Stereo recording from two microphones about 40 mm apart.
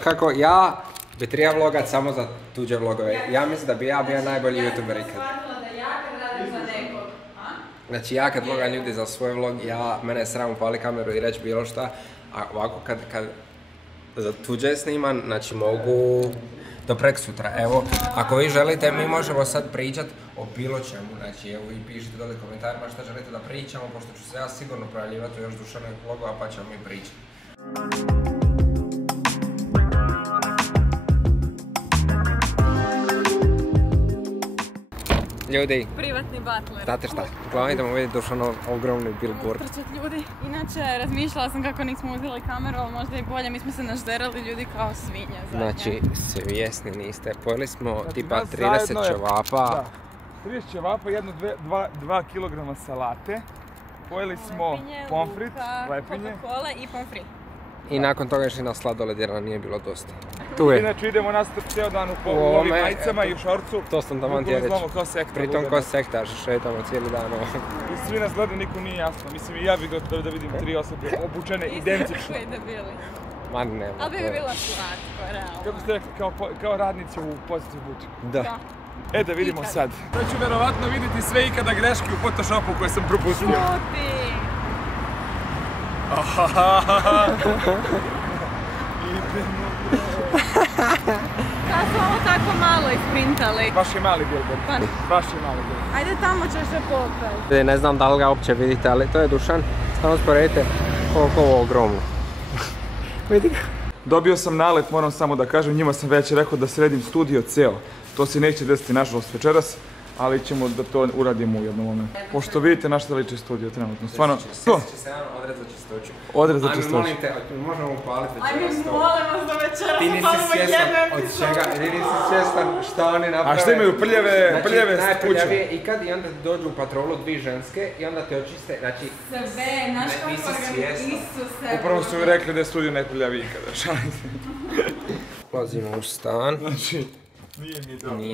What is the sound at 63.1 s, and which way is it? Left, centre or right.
Speech, centre.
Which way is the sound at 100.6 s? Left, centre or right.
Right.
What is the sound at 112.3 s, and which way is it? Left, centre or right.
A man's voice, centre.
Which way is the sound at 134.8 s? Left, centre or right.
Right.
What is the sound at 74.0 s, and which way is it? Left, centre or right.
Speech, centre.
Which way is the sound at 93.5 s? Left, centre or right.
Centre.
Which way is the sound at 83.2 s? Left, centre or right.
Centre.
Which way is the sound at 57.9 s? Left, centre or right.
Centre.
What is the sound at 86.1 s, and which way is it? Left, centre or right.
Speech, centre.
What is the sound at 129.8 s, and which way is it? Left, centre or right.
A woman's voice, centre.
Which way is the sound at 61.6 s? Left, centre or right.
Centre.